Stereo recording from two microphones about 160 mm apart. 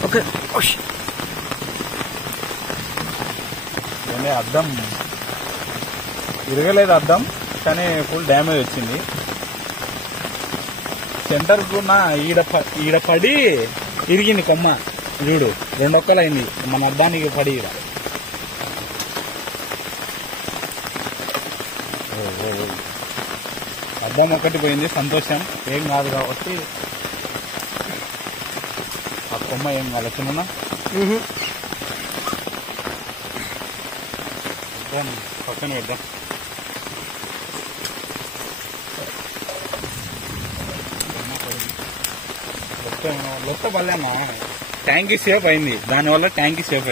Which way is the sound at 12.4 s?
60° left (ahead or behind).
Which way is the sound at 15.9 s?
70° left (ahead or behind).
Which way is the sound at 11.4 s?
30° left (ahead or behind).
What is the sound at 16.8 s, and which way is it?
Speech, 50° left (ahead or behind).